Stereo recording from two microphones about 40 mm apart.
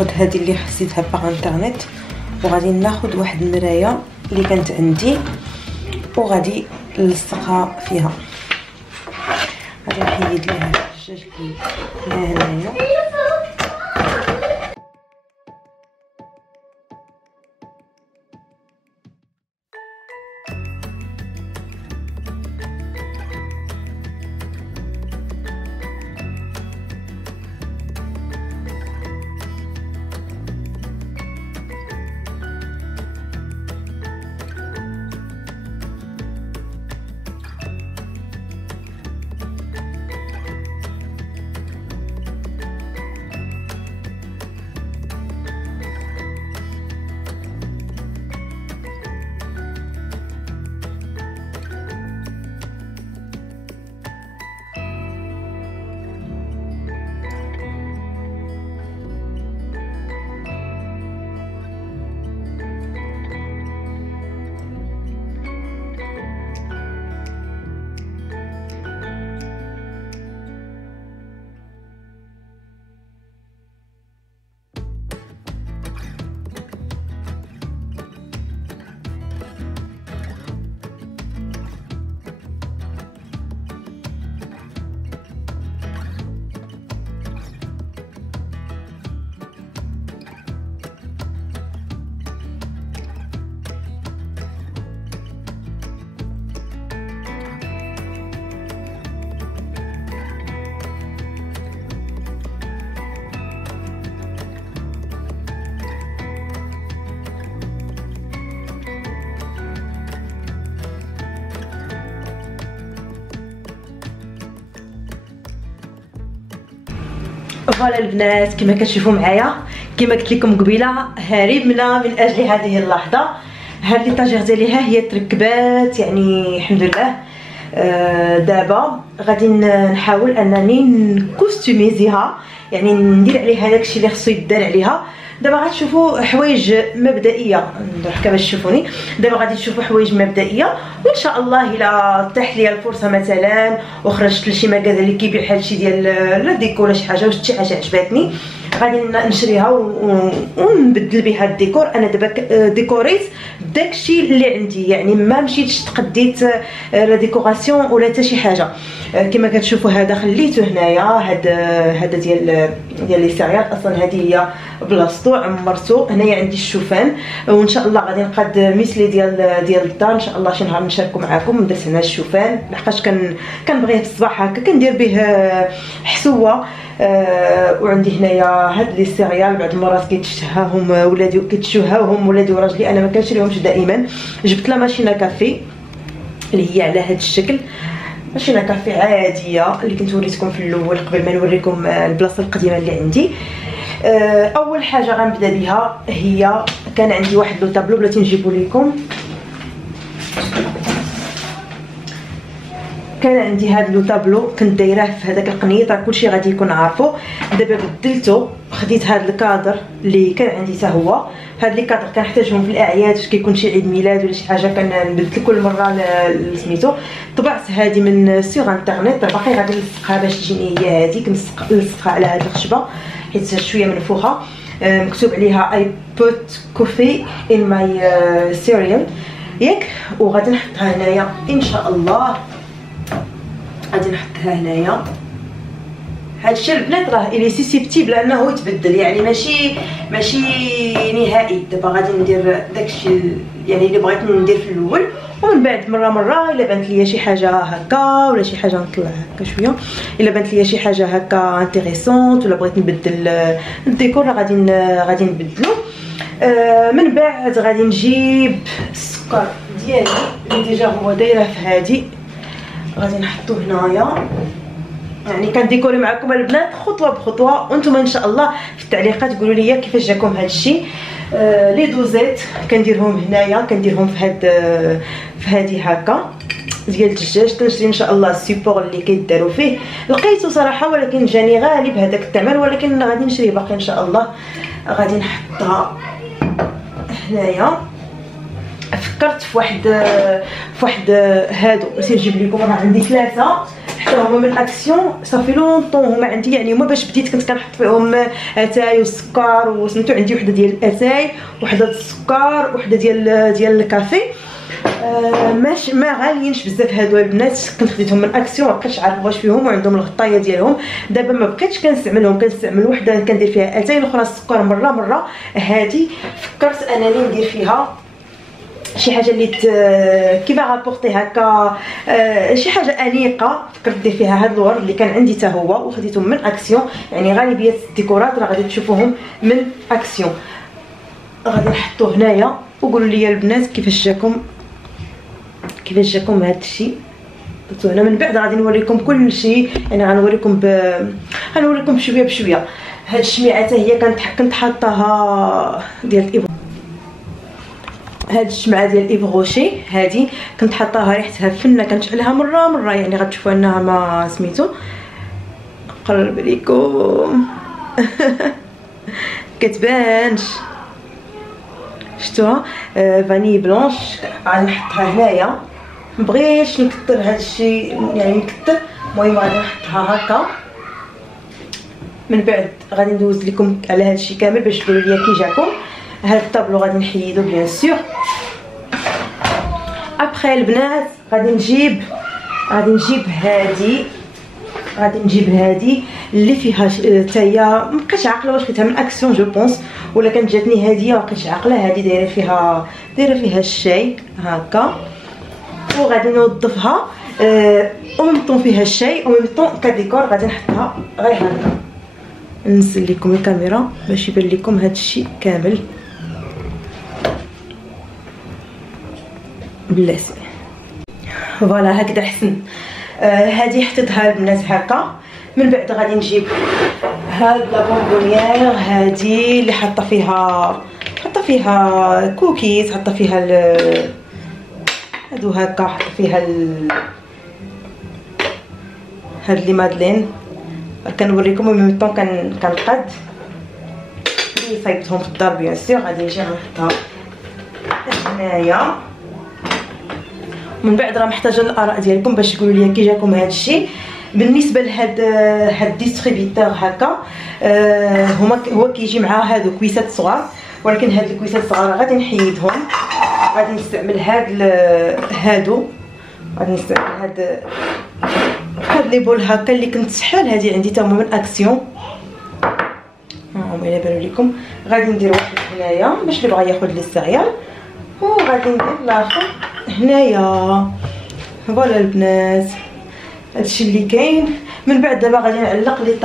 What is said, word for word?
هذه اللي حسيتها باغ انترنت، وغادي ناخذ واحد المرايه اللي كانت عندي وغادي نلصقها فيها. غادي نحيد ليها الزجاج اللي هنايا. فوالا البنات كما كتشوفوا معايا كما قلت لكم قبيله هربنا من اجل هذه اللحظه. هاد ليطاجير ديالي ها هي تركبات يعني الحمد لله. آه دابا غادي نحاول انني نكوستوميزيها يعني ندير عليها داكشي اللي خصو يدار عليها. دابا غتشوفوا حوايج مبدئيه كما تشوفوني. دابا غادي تشوفوا حوايج مبدئيه وان شاء الله الا تحت لي الفرصه مثلا وخرجت لشي مكان اللي كيبيع هادشي ديال لا ديكور ولا شي حاجه وشفت شي حاجه عجباتني غادي نشريها ونبدل بها الديكور. انا دابا ديكوريت داكشي اللي عندي يعني ما مشيتش تقديت لا ديكوراسيون ولا حتى شي حاجه. كما كتشوفوا هذا خليته هنايا هذا هذا ديال ديال لي سيريال اصلا هذه هي بلاصتو عمرتو. هنايا عندي الشوفان وان شاء الله غادي نقاد ميسلي ديال ديال الدار ان شاء الله شي نهار نشاركو معكم. درت هنا الشوفان لحقاش كان كنبغيه في الصباح هكا كندير به حسوه. آه وعندي هنايا هاد لي سيريال بعض المرات كيتشهاهم ولادي كيتشهاوهم ولادي وراجلي انا ما كنشريهمش دائما. جبت لا ماشينه كافي اللي هي على هاد الشكل ماشينه كافي عاديه اللي كنت وريتكم في الاول قبل ما نوريكم البلاصه القديمه اللي عندي. آه اول حاجه غنبدا بها هي كان عندي واحد لو طابلو بلاتي نجيبو لكم. كان عندي هذا لو طابلو كنت دايراه في هذاك القنيط راه كلشي غادي يكون عارفو. دابا بدلته خديت هذا الكادر اللي كان عندي حتى هو. هاد لي كادر كنحتاجهم في الاعياد فاش كيكون شي عيد ميلاد ولا شي حاجه كنبدل كل مره سميتو. طبعت هذه من سيغ انترنيت باقي غادي نلصقها باش تجيني هي هذيك نلصقها على هذه الخشبه حيت شويه منفوخه مكتوب عليها اي بوت كوفي ان ماي سيريال ياك. وغادي نحطها هنايا ان شاء الله غادي نحطها هنايا. هاد الشيء البنات راه الي سيسيبتيبل انه يتبدل يعني ماشي ماشي نهائي. دابا غادي ندير داكشي يعني اللي بغيت ندير في الاول ومن بعد مره مره الا بانت ليا شي حاجه هكا ولا شي حاجه نطلعها. شويه. الا بانت ليا شي حاجه هكا انتريسونت ولا بغيت نبدل الديكور غادي غادي نبدلو. آه من بعد غادي نجيب السكر ديالي اللي ديجا هو دايره في هادي، غادي نحطو هنايا. يعني كنديكوري معكم البنات خطوه بخطوه، وانتم ان شاء الله في التعليقات قولوا لي كيفاش جاكم هذا الشيء. آه لي دوزيت كنديرهم هنايا، كنديرهم في هاد في هادي هكا ديال الدجاج. تنشري ان شاء الله السيبور اللي كيداروا فيه، لقيته صراحه ولكن جاني غالي بهذاك الثمن، ولكن غادي نشريه باقي ان شاء الله. غادي نحطها هنايا. فكرت في واحد في واحد هادو نسيت نجيب لكم، راه عندي ثلاثه حتى هما من اكسيون صافي لونطون هما عندي. يعني هما باش بديت كنت كنحط فيهم اتاي والسكر وسميتو، عندي وحده ديال الاتاي وحده ديال السكر وحده ديال ديال الكافي. آه ماش ما غاليينش بزاف هادو البنات، كنت خديتهم من اكسيون ما بقيتش عارفه واش فيهم وعندهم الغطايه ديالهم. دابا ما بقيتش كنستعملهم، كنستعمل وحده كندير فيها اتاي الاخرى السكر مره مره. هادي فكرت انني ندير فيها شي حاجه اللي كيفا رابورتي هكا، آه شي حاجه انيقه. فكرت ندير فيها هذا الورد اللي كان عندي حتى هو وخديتهم من اكسيون. يعني غالبيه الديكورات راه غادي تشوفوهم من اكسيون. غادي نحطو هنايا وقولوا لي البنات كيفاش جاكم كيفاش جاكم هذا الشيء. هنا من بعد غادي نوريكم كل شيء، يعني غنوريكم ب غنوريكم بشويه بشويه. هاد الشميعه حتى هي كنت كنت حاطاها ديال الابره، هاد الشمعه ديال ايفغوشي هادي كنت حاطاها ريحتها فنه، كنشعلها مره مره. يعني غتشوفوا انها ما سميتو نقرب لكم كتبانش شفتوها آه فاني بلونش. غادي نحطها هنايا، مبغيتش نكثر هذا الشيء يعني نكثر. المهم غادي نحطها هكا. من بعد غادي ندوز لكم على هذا الشيء كامل باش تقولوا لي كي جاكم. هذا الطابلو غادي نحيدو بيان سور. ابخي البنات غادي نجيب غادي نجيب هادي غادي نجيب هادي اللي فيها تايا مابقيتش عاقله واش خديتها من اكسيون جو بونس، ولا كانت جاتني هديه مابقيتش عاقله. هادي دايره فيها دايره فيها الشاي هكا، وغادي نوظفها أه وميمطون فيها الشاي وميمطون كديكور. غادي نحطها غير هكا. ننزل لكم الكاميرا باش يبان لكم هذا الشيء كامل بلاتي. فوالا هكذا احسن. آه هذه حطيتها البنات هكا. من بعد غادي نجيب هاد لا بونبونيير هذه اللي حاطه فيها حاطه فيها كوكيز، حاطه فيها هادو هكا، حاطه فيها ال... هاد لي مادلين كنوريكم. وميم طون كان كنقاد اللي صايبتهم في الدار بيان سور. غادي نجي نحطها هنايا. من بعد راه محتاجه الاراء ديالكم باش تقولوا لي كي جاكم هذا الشيء. بالنسبه لهاد هاد ديستريبيتور هكا آه هما هو كيجي مع هادو كويسات صغار، ولكن هاد الكويسات الصغار غادي نحيدهم. غادي نستعمل هاد هادو غادي نستعمل هاد هاد لي بول هكا اللي كنت شحال هادي عندي تا هما من اكسيون. هاهما الا بانوا لكم. غادي ندير واحد هنايا باش اللي بغا ياخذ لي سيريال، وغادي ندير الاخر هنايا. فوالا البنات هادشي اللي كاين. من بعد دابا غادي نعلق لي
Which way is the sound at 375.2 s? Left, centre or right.
Centre.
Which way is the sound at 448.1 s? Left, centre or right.
Centre.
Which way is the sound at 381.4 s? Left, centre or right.
Centre.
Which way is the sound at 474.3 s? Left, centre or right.
Centre.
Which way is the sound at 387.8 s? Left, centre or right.
Centre.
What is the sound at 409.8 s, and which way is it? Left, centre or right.
A woman's voice, left.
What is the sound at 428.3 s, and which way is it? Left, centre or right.
Music, centre.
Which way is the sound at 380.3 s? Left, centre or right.
Centre.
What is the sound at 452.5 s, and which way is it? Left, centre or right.
Speech, centre.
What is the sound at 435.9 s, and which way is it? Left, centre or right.
Speech, centre.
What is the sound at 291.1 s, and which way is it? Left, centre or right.
Speech, centre.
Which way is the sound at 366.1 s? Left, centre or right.
Centre.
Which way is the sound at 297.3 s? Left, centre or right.
Centre.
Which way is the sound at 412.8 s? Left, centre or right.
Centre.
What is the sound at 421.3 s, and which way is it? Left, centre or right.
Speech, centre.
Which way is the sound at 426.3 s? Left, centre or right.
Centre.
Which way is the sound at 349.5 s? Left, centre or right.
Centre.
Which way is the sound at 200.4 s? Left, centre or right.
Centre.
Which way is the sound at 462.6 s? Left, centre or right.
Centre.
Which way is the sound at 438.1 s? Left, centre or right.
Centre.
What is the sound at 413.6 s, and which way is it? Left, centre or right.
A woman's voice, centre.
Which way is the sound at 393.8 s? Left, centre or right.
Centre.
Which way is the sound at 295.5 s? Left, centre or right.
Left.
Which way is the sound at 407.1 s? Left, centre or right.
Centre.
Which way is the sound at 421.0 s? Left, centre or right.
Centre.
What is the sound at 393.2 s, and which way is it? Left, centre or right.
Speech, left.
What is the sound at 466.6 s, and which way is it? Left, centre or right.
A woman's voice, centre.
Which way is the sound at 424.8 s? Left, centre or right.
Centre.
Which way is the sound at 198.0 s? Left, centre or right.
Left.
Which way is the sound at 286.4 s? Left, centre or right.
Centre.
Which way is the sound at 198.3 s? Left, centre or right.
Centre.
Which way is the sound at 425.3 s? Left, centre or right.
Centre.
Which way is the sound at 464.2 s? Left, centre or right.
Centre.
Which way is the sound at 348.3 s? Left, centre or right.
Left.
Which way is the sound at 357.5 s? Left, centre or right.
Centre.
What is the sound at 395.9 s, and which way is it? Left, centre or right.
Speech, centre.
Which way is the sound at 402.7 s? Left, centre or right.
Left.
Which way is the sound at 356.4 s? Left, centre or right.
Left.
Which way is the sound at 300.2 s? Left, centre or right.
Left.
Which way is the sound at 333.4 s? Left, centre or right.
Left.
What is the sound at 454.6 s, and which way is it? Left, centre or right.
A woman's voice, centre.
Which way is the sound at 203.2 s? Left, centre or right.
Centre.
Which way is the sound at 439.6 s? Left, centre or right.
Centre.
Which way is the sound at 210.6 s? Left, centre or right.
Centre.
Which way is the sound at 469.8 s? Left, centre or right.
Centre.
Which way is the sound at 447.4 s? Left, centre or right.
Centre.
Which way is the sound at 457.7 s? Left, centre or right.
Centre.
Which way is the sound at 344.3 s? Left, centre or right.
Centre.